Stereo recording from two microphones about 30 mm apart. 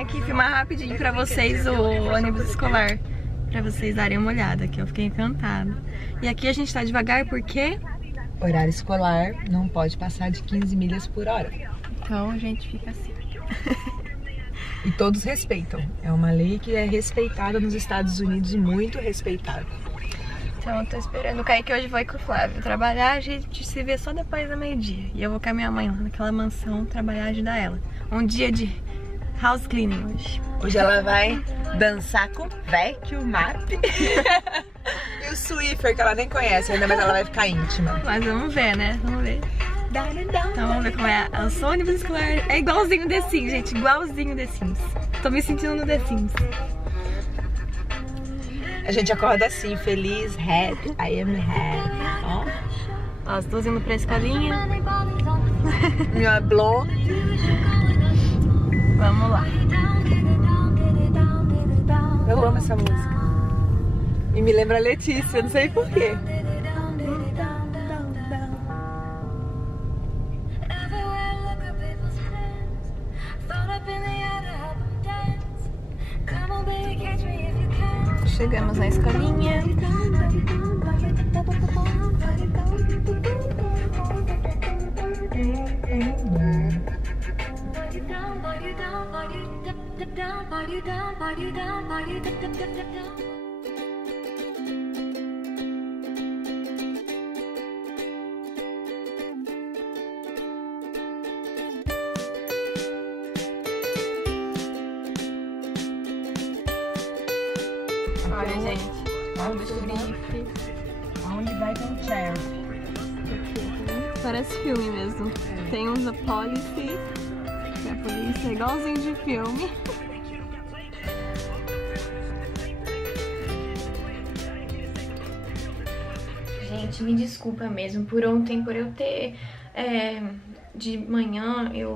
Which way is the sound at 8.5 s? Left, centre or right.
Centre.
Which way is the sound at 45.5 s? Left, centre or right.
Centre.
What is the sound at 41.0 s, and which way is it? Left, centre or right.
Speech, centre.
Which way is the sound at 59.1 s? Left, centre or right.
Centre.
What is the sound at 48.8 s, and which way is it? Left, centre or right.
Speech, centre.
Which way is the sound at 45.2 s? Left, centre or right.
Centre.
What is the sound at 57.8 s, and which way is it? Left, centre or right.
Vehicle, left.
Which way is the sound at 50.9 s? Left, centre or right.
Left.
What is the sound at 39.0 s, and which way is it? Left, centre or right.
Speech, centre.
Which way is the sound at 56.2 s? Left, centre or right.
Left.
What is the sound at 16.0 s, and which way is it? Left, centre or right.
Speech, centre.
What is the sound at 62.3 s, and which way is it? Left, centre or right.
Vehicle, centre.